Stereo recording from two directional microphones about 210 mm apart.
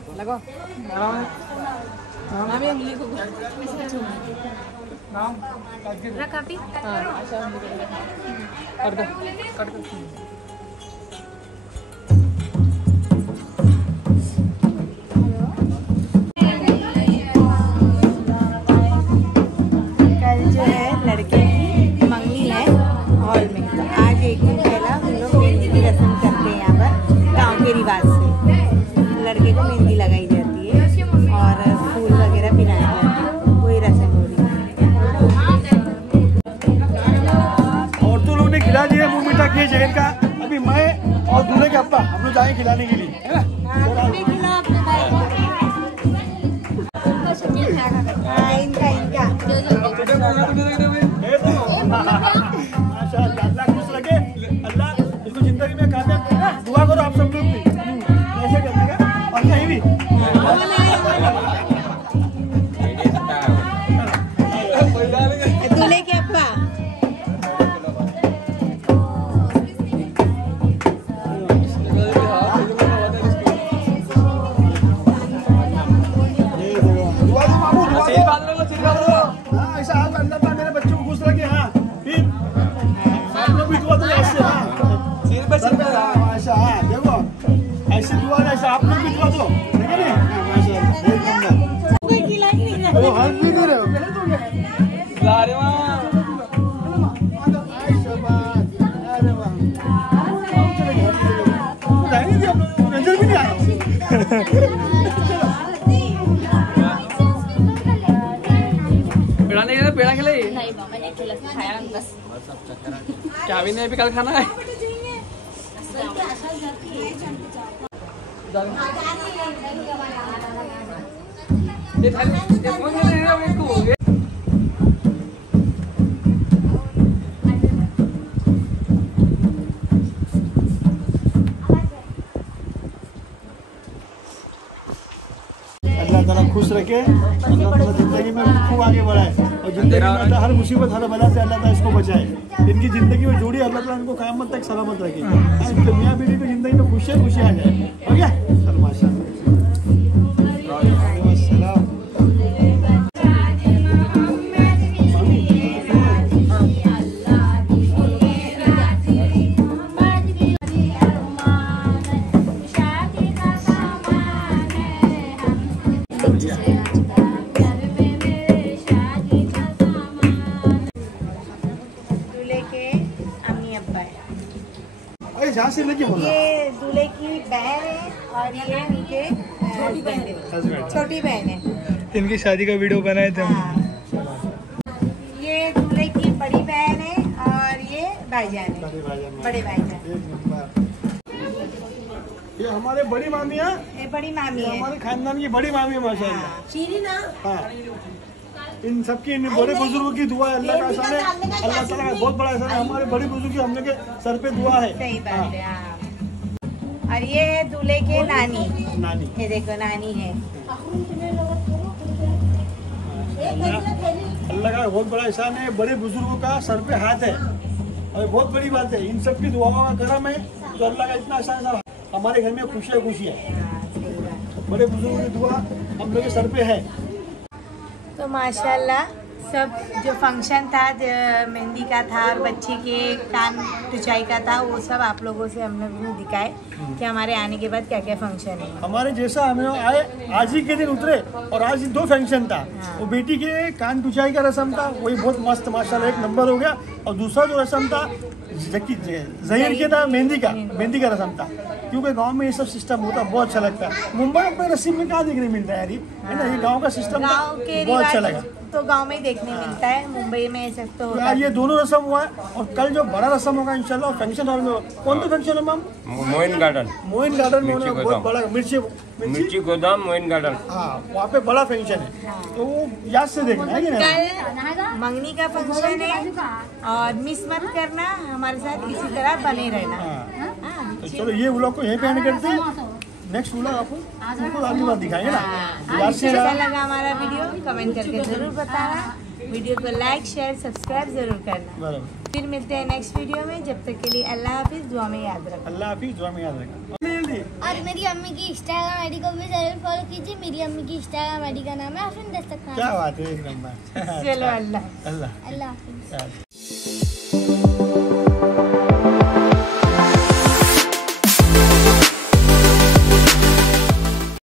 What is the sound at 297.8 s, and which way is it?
Speech, centre (ahead or behind).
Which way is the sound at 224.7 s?
25° right (ahead or behind).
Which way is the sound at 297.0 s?
Centre (ahead or behind).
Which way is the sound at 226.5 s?
Centre (ahead or behind).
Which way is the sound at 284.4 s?
Centre (ahead or behind).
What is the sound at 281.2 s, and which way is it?
A man's voice, centre (ahead or behind).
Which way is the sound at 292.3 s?
Centre (ahead or behind).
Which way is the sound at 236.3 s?
5° right (ahead or behind).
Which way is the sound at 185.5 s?
Centre (ahead or behind).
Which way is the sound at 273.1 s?
Centre (ahead or behind).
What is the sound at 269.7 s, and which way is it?
A man's voice, 5° right (ahead or behind).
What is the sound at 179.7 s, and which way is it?
Speech, centre (ahead or behind).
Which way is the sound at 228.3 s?
Centre (ahead or behind).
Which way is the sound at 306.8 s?
Centre (ahead or behind).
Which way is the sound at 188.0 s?
Centre (ahead or behind).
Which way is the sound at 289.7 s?
Centre (ahead or behind).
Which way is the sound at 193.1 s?
Centre (ahead or behind).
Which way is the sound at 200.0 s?
Centre (ahead or behind).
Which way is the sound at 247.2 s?
Centre (ahead or behind).